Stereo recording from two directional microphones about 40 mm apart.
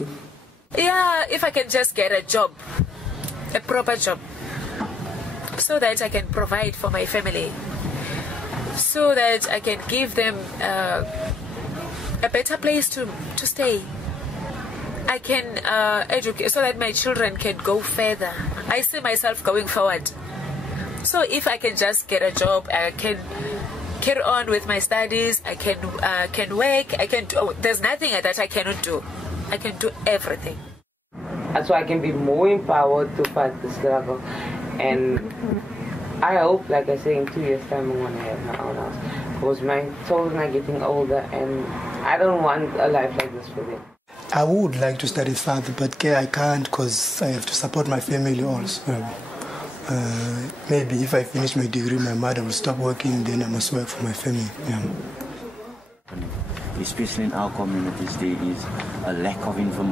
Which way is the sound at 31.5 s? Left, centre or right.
Centre.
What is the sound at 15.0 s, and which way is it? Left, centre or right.
Speech, left.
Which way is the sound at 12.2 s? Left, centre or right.
Left.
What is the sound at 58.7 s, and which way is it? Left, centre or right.
Speech, right.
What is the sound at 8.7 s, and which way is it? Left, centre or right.
Speech, left.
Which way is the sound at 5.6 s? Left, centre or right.
Left.